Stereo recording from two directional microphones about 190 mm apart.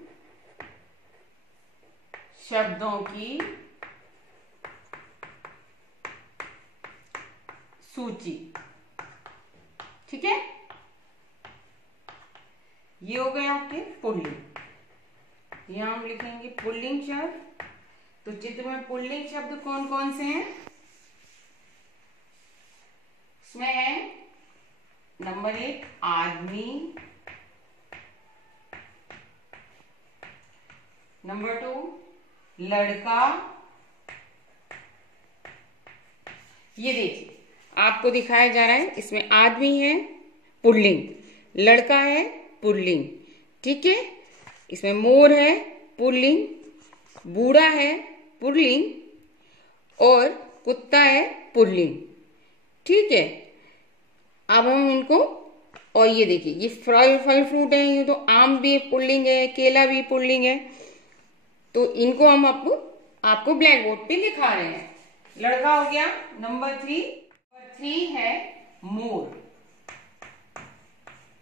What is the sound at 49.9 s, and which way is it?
A woman's voice, 55° left (ahead or behind).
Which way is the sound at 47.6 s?
55° left (ahead or behind).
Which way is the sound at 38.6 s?
55° left (ahead or behind).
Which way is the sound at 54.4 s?
55° left (ahead or behind).